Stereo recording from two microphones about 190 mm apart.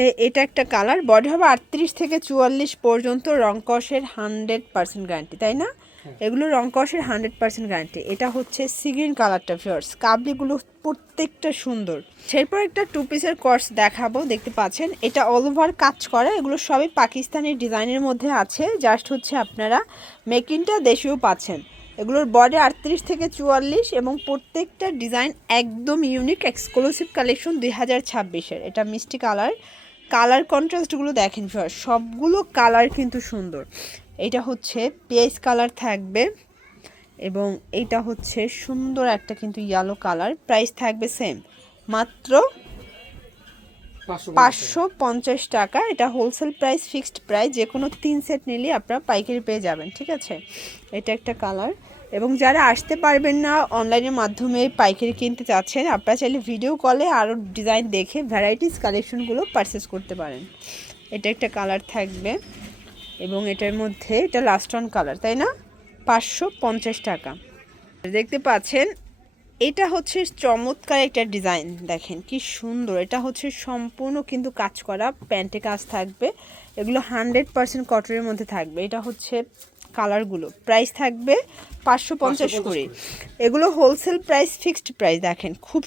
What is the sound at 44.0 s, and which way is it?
Speech, 25° right (ahead or behind).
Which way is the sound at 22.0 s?
15° right (ahead or behind).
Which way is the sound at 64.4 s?
10° right (ahead or behind).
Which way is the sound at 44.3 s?
5° right (ahead or behind).